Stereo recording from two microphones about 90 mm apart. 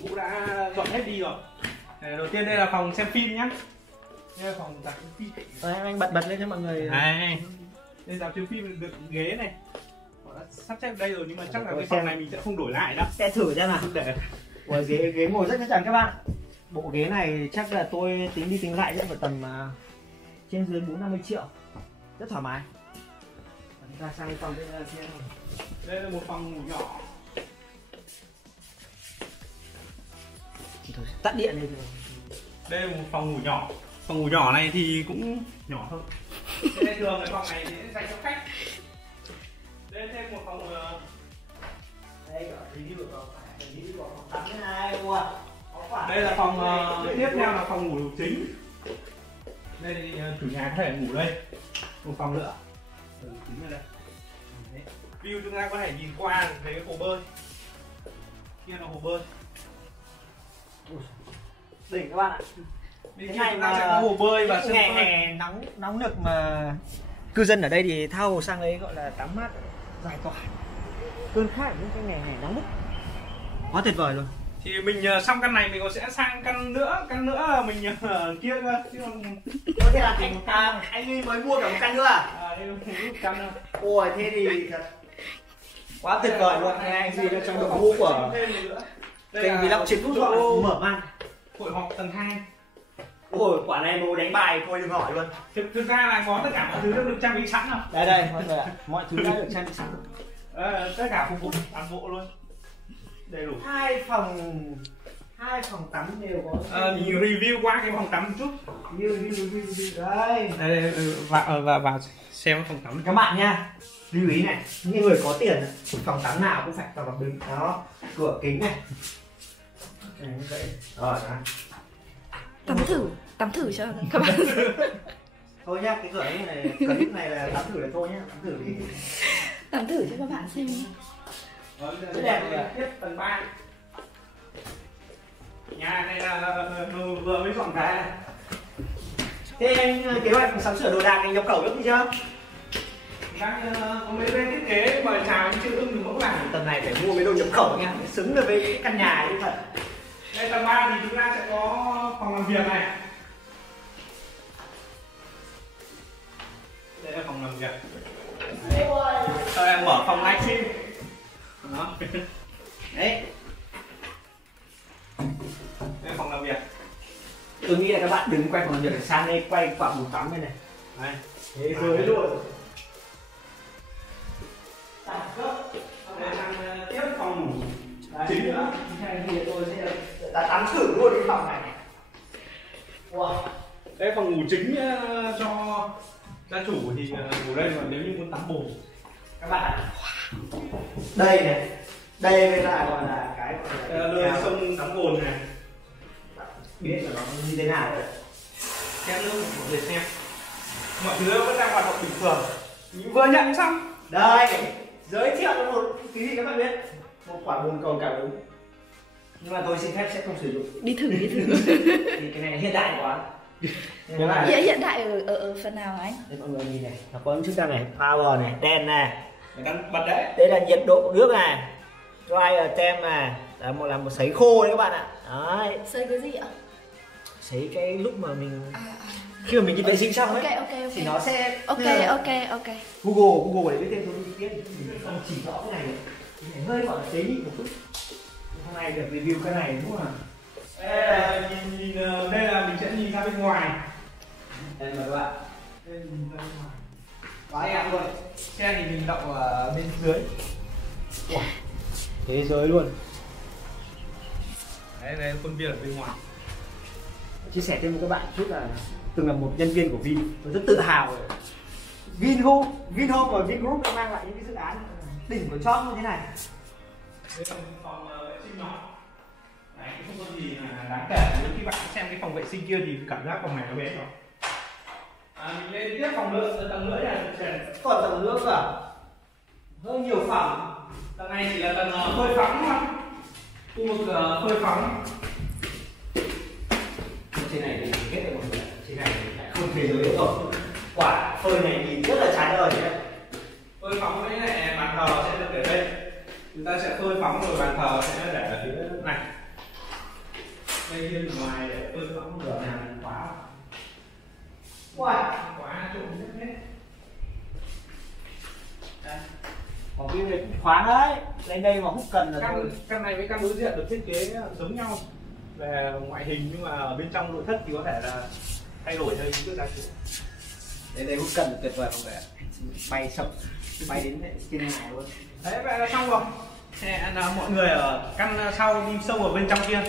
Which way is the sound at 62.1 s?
15° right (ahead or behind).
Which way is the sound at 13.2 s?
35° left (ahead or behind).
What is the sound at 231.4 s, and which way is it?
A woman's voice, centre (ahead or behind).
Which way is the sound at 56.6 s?
30° right (ahead or behind).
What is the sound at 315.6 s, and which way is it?
Speech, 40° right (ahead or behind).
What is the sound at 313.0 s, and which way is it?
Speech, 15° right (ahead or behind).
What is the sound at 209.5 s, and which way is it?
Speech, centre (ahead or behind).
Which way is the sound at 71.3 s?
35° right (ahead or behind).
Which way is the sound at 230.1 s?
45° right (ahead or behind).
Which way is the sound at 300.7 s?
Centre (ahead or behind).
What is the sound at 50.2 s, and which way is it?
Speech, centre (ahead or behind).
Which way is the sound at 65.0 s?
35° left (ahead or behind).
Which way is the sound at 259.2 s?
Centre (ahead or behind).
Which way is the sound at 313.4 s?
Centre (ahead or behind).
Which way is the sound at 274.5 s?
Centre (ahead or behind).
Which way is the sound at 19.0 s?
Centre (ahead or behind).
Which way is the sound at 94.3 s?
Centre (ahead or behind).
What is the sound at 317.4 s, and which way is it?
A man's voice, centre (ahead or behind).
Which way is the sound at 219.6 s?
Centre (ahead or behind).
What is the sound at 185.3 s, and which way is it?
Speech, centre (ahead or behind).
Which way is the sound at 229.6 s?
35° right (ahead or behind).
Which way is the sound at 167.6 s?
Centre (ahead or behind).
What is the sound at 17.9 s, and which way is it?
Speech, 25° left (ahead or behind).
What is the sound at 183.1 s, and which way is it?
Speech, 5° right (ahead or behind).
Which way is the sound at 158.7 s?
Centre (ahead or behind).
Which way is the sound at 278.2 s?
10° right (ahead or behind).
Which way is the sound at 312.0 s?
Centre (ahead or behind).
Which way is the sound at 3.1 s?
30° left (ahead or behind).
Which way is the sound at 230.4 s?
10° right (ahead or behind).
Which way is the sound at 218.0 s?
30° right (ahead or behind).